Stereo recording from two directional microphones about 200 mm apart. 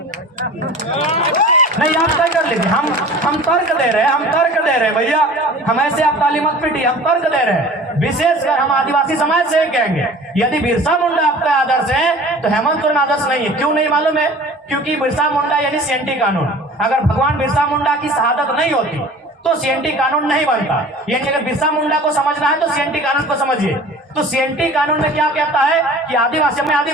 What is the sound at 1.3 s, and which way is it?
Speech, 40° left (ahead or behind).